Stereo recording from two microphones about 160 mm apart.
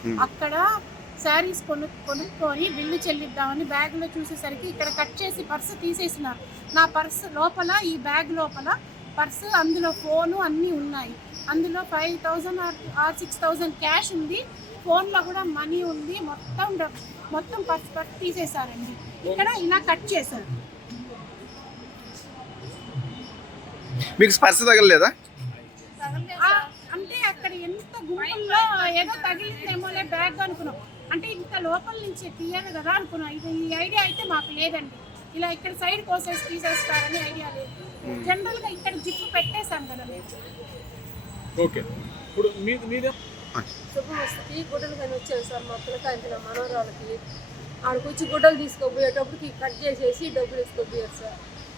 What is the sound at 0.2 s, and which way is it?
A woman's voice, 25° right (ahead or behind).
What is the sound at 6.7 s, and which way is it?
A woman's voice, 25° right (ahead or behind).